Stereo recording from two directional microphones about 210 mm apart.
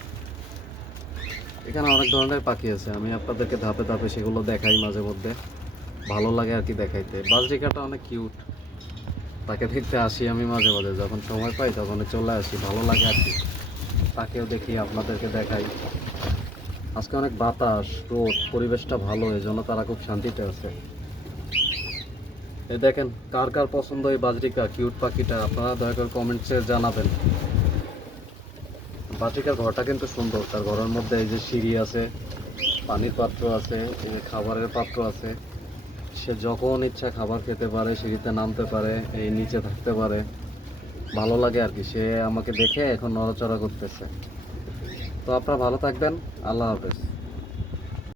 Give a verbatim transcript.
এখানে অনেক ধরনের পাখি আছে, আমি আপনাদেরকে ধাপে ধাপে সেগুলো দেখাই মাঝে মধ্যে, ভালো লাগে আর কি দেখাইতে। বাজরিকাটা অনেক কিউট, তাকে দেখতে আসি আমি মাঝে মাঝে, যখন সময় পাই তখন চলে আসি, ভালো লাগে আর কি। তাকেও দেখি, আপনাদেরকে দেখাই। আজকে অনেক বাতাস, রোদ, পরিবেশটা ভালো, এই জন্য তারা খুব শান্তিতে আছে। এই দেখেন, কার কার পছন্দ এই বাজরিকা কিউট পাখিটা, আপনারা দয়া করে কমেন্টসে জানাবেন। বাজরিকার ঘরটা কিন্তু সুন্দর, তার ঘরের মধ্যে এই যে সিঁড়ি আছে, পানির পাত্র আছে, এই যে খাবারের পাত্র আছে, সে যখন ইচ্ছা খাবার খেতে পারে, সিঁড়িতে নামতে পারে, এই নিচে থাকতে পারে, ভালো লাগে আর কি। সে আমাকে দেখে এখন নড়াচড়া করতেছে। তো আপনারা ভালো থাকবেন, আল্লাহ হাফেজ।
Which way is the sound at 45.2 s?
15° left (ahead or behind).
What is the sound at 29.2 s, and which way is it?
Speech, 10° left (ahead or behind).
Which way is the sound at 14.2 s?
15° left (ahead or behind).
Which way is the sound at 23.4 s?
20° left (ahead or behind).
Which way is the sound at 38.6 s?
15° left (ahead or behind).